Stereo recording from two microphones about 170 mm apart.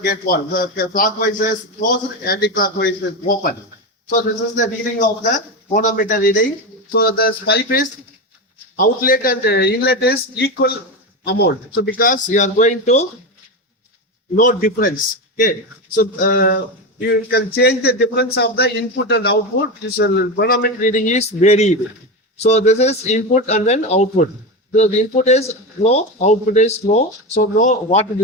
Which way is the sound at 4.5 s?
50° left (ahead or behind).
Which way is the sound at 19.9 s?
65° left (ahead or behind).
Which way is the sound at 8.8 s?
55° left (ahead or behind).